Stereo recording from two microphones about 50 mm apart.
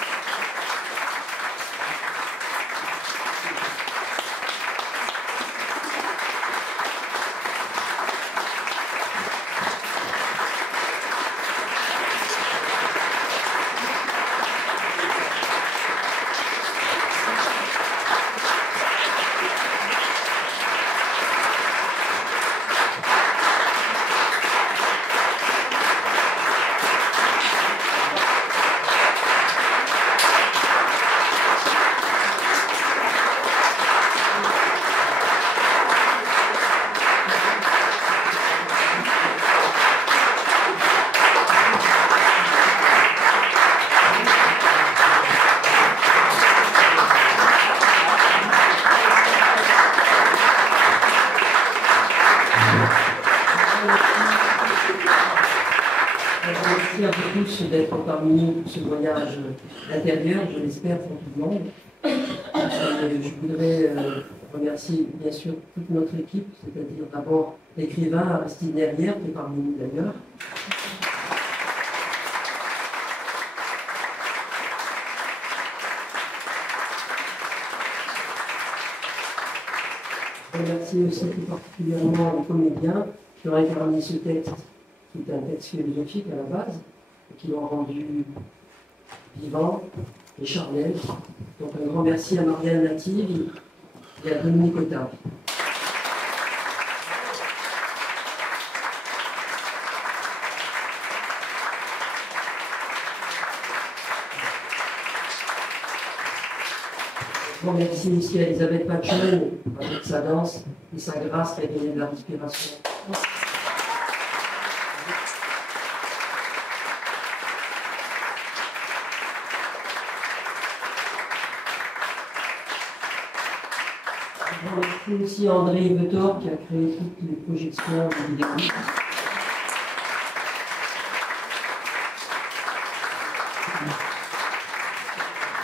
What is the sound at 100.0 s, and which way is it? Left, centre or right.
Applause, centre.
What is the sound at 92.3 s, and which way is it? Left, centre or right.
Speech, centre.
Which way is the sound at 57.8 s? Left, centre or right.
Centre.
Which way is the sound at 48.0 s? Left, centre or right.
Centre.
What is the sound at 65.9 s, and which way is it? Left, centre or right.
Speech, left.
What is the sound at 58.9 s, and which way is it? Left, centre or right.
A man's voice, centre.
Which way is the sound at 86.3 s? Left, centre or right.
Centre.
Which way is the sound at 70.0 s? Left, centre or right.
Centre.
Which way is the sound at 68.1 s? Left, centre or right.
Centre.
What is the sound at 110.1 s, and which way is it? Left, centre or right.
Speech, centre.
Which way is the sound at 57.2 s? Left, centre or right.
Centre.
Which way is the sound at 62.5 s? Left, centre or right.
Centre.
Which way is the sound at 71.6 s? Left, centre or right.
Centre.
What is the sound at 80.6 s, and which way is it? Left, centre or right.
Speech, right.